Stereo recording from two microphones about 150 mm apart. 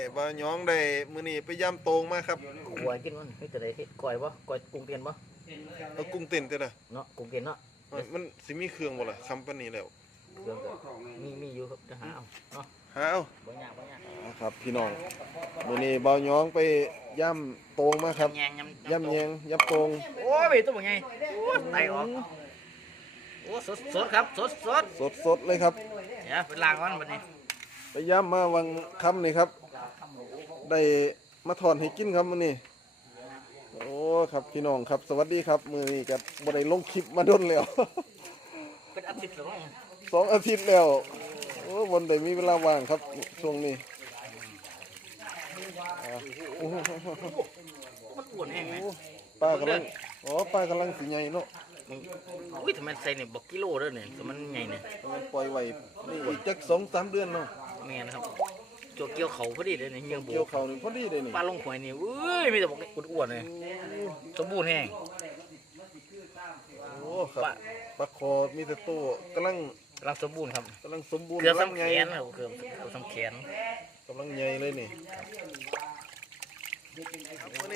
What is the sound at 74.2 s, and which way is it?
Speech, 35° left (ahead or behind).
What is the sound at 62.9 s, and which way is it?
Speech, 15° right (ahead or behind).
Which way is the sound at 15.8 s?
40° left (ahead or behind).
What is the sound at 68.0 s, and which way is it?
Speech, 35° left (ahead or behind).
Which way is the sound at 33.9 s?
40° left (ahead or behind).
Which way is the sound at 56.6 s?
40° left (ahead or behind).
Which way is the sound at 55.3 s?
30° left (ahead or behind).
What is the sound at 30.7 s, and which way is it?
Speech, 45° left (ahead or behind).